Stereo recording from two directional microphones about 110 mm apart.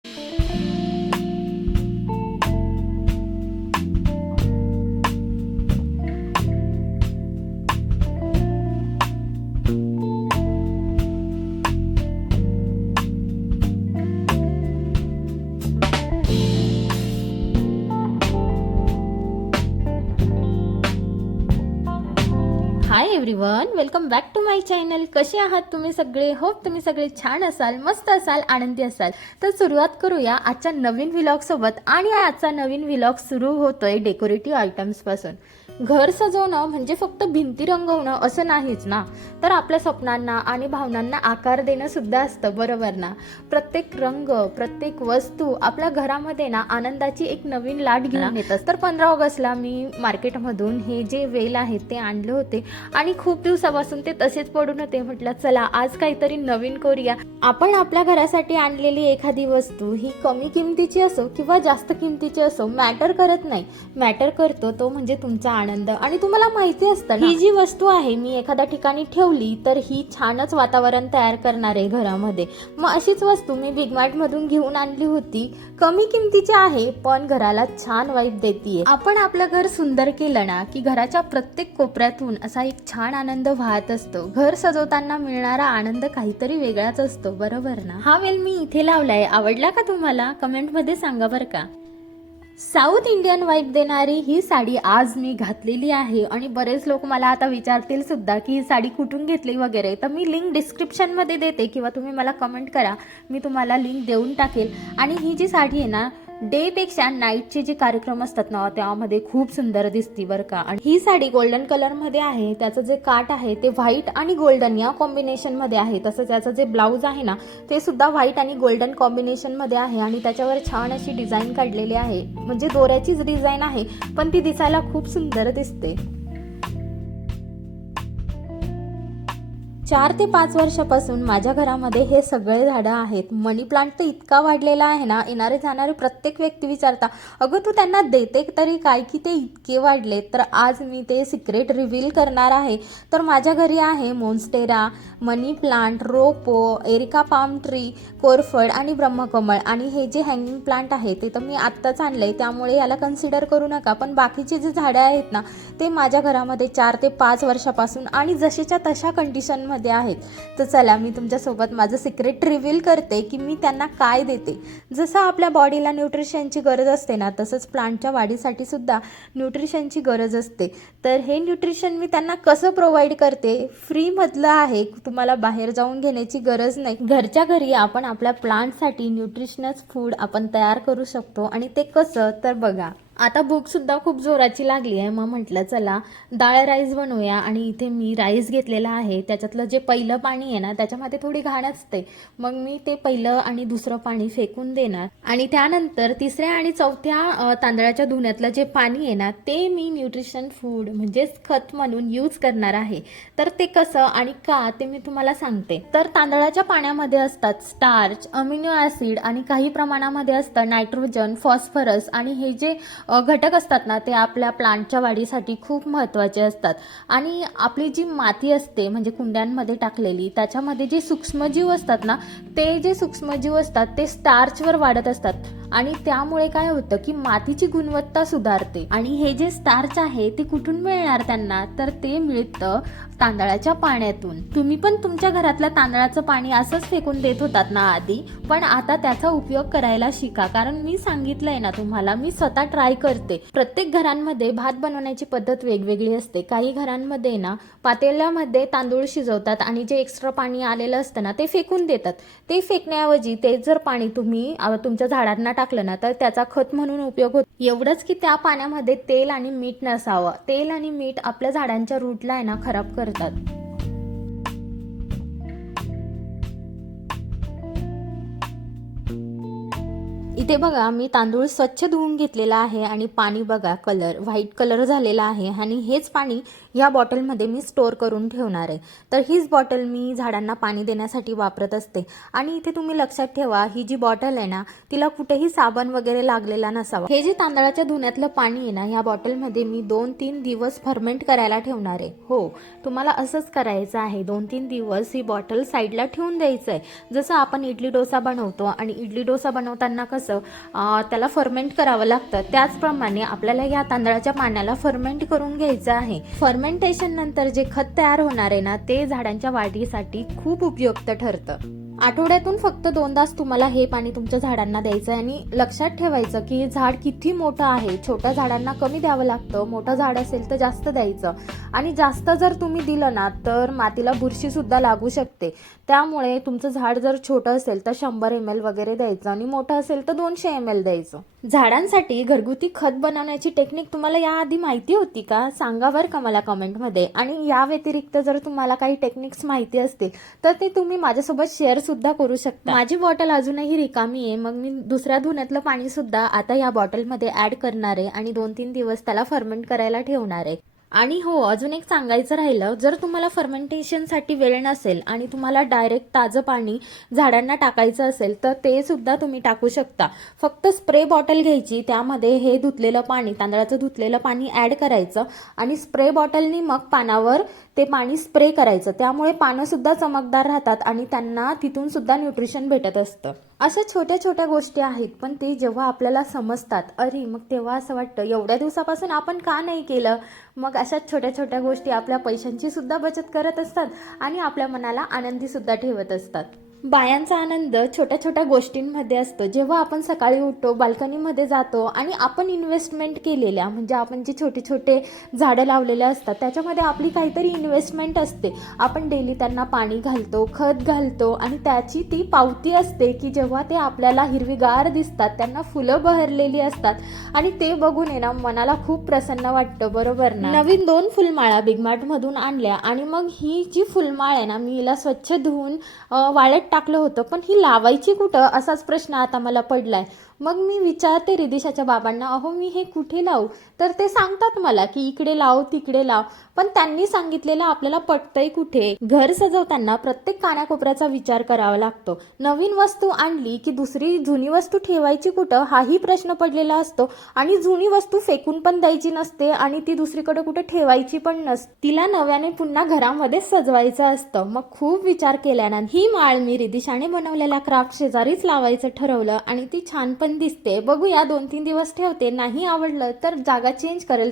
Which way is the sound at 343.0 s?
35° right (ahead or behind).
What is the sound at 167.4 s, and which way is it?
A woman's voice, 30° right (ahead or behind).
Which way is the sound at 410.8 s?
60° right (ahead or behind).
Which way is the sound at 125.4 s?
25° right (ahead or behind).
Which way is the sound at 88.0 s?
55° right (ahead or behind).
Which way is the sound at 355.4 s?
50° right (ahead or behind).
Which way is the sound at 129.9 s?
55° right (ahead or behind).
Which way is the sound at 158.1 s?
25° right (ahead or behind).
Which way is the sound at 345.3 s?
30° right (ahead or behind).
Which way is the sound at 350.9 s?
60° right (ahead or behind).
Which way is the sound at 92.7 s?
45° right (ahead or behind).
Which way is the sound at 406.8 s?
45° right (ahead or behind).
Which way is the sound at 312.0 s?
45° right (ahead or behind).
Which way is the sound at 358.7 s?
30° right (ahead or behind).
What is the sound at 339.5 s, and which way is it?
A woman's voice, 40° right (ahead or behind).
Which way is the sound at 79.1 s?
50° right (ahead or behind).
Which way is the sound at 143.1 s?
35° right (ahead or behind).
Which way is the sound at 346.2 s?
45° right (ahead or behind).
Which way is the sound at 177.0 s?
50° right (ahead or behind).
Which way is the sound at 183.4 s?
55° right (ahead or behind).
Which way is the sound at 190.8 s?
40° right (ahead or behind).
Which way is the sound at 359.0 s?
50° right (ahead or behind).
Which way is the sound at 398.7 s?
30° right (ahead or behind).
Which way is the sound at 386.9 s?
70° right (ahead or behind).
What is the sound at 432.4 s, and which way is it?
A woman's voice, 35° right (ahead or behind).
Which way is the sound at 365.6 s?
30° right (ahead or behind).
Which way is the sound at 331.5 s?
65° right (ahead or behind).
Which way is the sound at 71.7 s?
50° right (ahead or behind).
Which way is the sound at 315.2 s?
25° right (ahead or behind).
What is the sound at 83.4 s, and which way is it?
A woman's voice, 40° right (ahead or behind).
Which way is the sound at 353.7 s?
75° right (ahead or behind).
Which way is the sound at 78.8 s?
70° right (ahead or behind).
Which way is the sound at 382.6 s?
30° right (ahead or behind).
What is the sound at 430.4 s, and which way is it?
A woman's voice, 30° right (ahead or behind).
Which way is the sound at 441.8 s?
60° right (ahead or behind).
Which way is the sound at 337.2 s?
25° right (ahead or behind).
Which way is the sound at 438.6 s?
30° right (ahead or behind).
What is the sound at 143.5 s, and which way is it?
A woman's voice, 35° right (ahead or behind).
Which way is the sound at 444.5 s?
40° right (ahead or behind).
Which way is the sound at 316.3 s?
20° right (ahead or behind).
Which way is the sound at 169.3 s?
10° right (ahead or behind).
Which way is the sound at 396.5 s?
25° right (ahead or behind).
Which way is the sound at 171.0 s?
15° right (ahead or behind).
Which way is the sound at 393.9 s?
30° right (ahead or behind).